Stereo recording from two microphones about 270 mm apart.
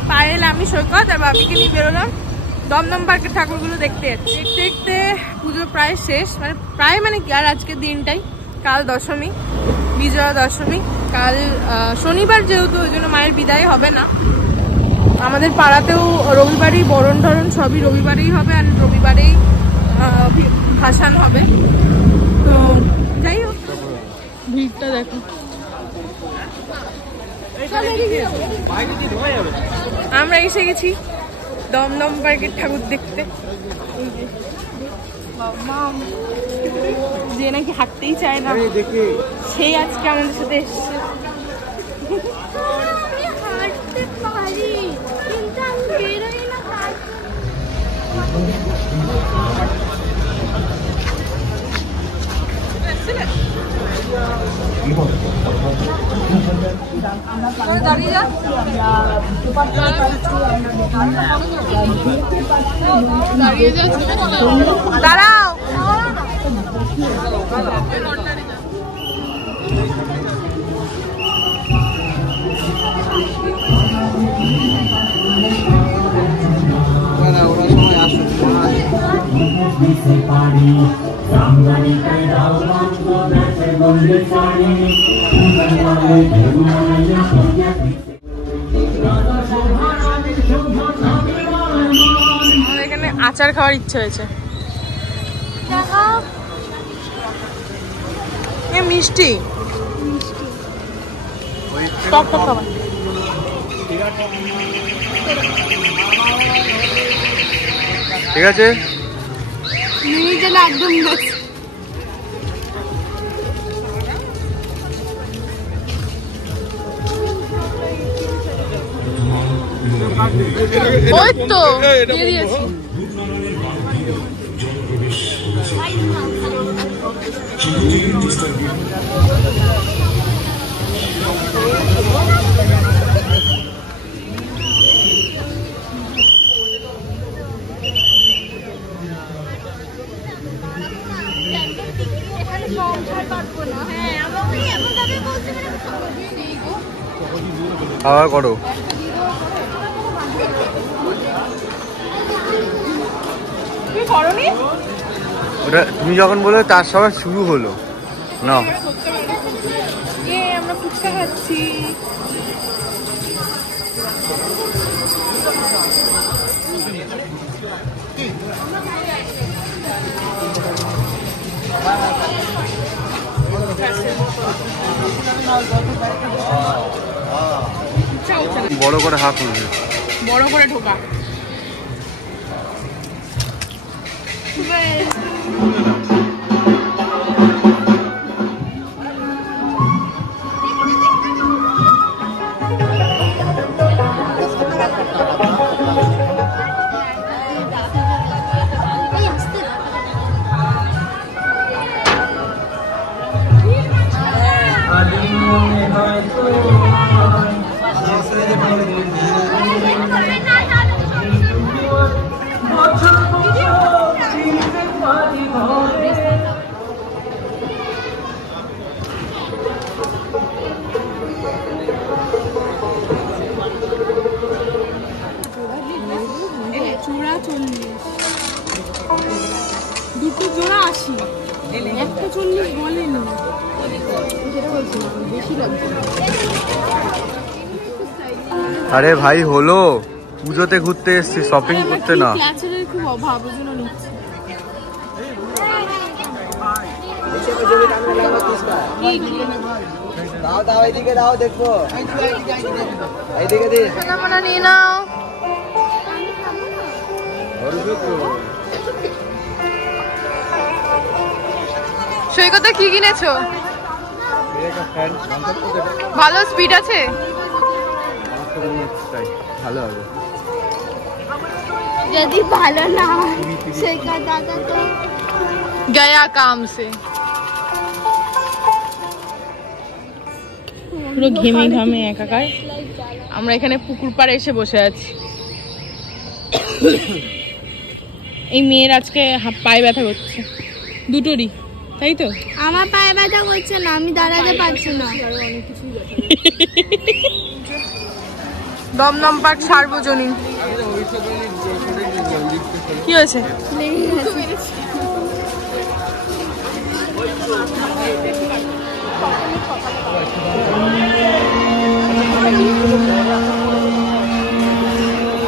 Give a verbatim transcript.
পায়েল আমি সৈকত আর বাপিকে নিয়ে বেরোলাম দমদম পার্কের ঠাকুরগুলো দেখতে। দেখতে দেখতে পুজো প্রায় শেষ, মানে প্রায় মানে কি আর আজকের দিনটাই, কাল দশমী, বিজয়া দশমী। কাল শনিবার যেহেতু ওই জন্য মায়ের বিদায় হবে না। আমাদের পাড়াতেও রবিবারেই বরণ টরণ সবই রবিবারেই হবে আর রবিবারেই ভাসান হবে। তো যাই হোক, ভিড়টা দেখো। আমরা এসে গেছি দমদম পার্কের ঠাকুর দেখতে। যে নাকি হাঁটতেই চায় না সেই আজকে আমাদের সাথে এসছে। দাঁড়িয়ে যা দাঁড়াও। এখানে আচার খাওয়ার ইচ্ছে হয়েছে, মিষ্টি টক টক খাবার। ঠিক আছে, একদম ওই তো বেরিয়েছি। খাওয়া করো। তুমি যখন বলে তার সময় শুরু হলো। না এ আমরা ফুচকা খাচ্ছি। বড় করে হাত তুলছে, বড় করে ঢোকা। চূড়া চল্লিশ, দুটো জোড়া আশি, একটা চল্লিশ বলেন সেটা বলছিলাম, বেশি লাগছে। আরে ভাই হলো পুজোতে ঘুরতে এসছি, শপিং করতে না। ক্লাচের খুব অভাব, ওই জন্য নিচ্ছি। দাও দাও এইদিকে দাও, দেখবো এইদিকে দে, সোনামনা নিয়ে নাও। সৈকত কি কিনেছো? ভালো স্পিড আছে, ভালো হবে। যদি ভালো না সৈকত দাদা তো গয়া কাম সে। পুরো ঘেমে ঘামে একাকার। আমরা এখানে পুকুর পাড়ে এসে বসে আছি। এই মেয়ের আজকে পায়ে ব্যথা করছে দুটোরই, তাই তো? আমার পায়ে ব্যথা করছে না, আমি দাঁড়াতে পারছি না। দমদম পার্ক সার্বজনীন। কি হয়েছে?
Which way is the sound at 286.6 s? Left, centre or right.
Centre.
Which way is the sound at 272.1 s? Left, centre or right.
Centre.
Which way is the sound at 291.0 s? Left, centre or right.
Centre.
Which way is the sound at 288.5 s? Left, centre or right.
Centre.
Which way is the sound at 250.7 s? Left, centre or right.
Left.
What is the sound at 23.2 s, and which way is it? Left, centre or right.
Music, centre.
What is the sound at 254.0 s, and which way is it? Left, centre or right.
Speech, centre.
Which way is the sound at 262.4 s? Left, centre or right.
Centre.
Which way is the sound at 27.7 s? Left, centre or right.
Centre.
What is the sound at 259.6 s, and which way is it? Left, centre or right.
Music, left.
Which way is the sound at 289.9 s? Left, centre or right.
Centre.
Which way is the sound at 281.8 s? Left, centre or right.
Centre.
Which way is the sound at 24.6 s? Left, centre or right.
Centre.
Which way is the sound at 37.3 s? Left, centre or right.
Centre.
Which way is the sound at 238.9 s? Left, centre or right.
Centre.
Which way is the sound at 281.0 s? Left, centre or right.
Centre.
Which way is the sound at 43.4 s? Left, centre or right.
Centre.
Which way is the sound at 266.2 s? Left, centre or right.
Centre.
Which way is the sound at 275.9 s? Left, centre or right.
Centre.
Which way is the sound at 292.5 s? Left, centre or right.
Centre.